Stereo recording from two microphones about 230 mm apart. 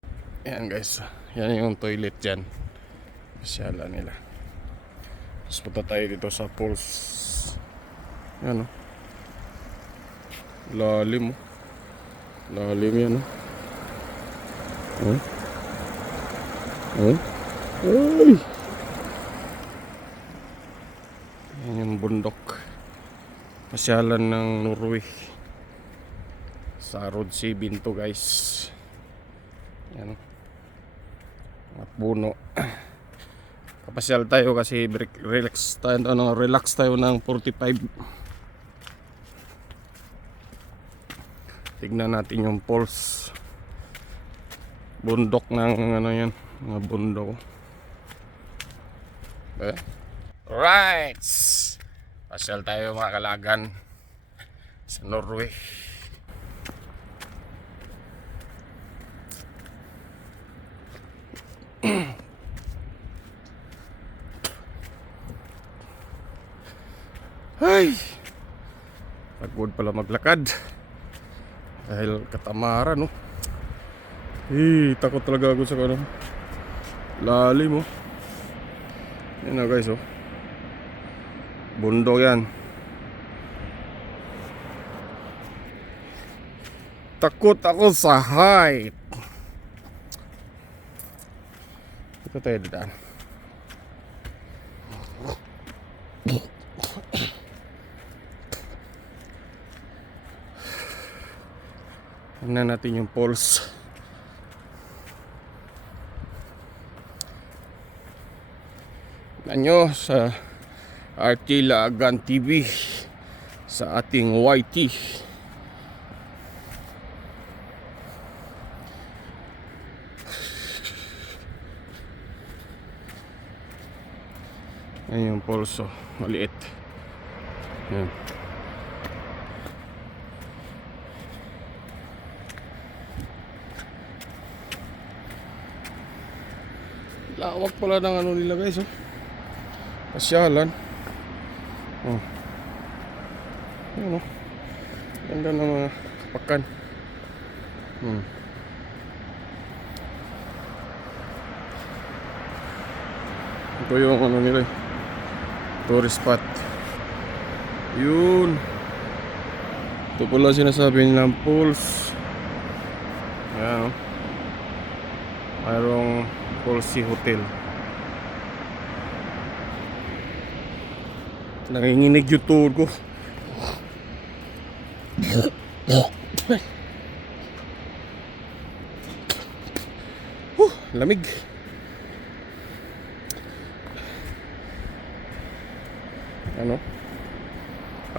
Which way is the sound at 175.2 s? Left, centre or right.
Centre.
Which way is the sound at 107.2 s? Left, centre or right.
Centre.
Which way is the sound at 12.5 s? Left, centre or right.
Centre.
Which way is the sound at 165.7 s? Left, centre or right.
Centre.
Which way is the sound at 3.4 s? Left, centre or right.
Centre.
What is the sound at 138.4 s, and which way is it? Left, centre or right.
Speech, right.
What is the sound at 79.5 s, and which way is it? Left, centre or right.
Speech, centre.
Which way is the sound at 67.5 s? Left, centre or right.
Centre.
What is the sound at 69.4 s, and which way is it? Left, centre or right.
Speech, centre.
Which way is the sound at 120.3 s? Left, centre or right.
Centre.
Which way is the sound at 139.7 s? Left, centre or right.
Centre.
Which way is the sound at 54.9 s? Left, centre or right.
Centre.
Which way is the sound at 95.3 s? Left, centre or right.
Centre.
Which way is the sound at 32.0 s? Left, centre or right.
Centre.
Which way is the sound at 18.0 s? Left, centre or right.
Centre.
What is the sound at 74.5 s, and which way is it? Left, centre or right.
Speech, centre.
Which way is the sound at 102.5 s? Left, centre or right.
Centre.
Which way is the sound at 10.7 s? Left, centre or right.
Centre.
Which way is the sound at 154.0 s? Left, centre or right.
Centre.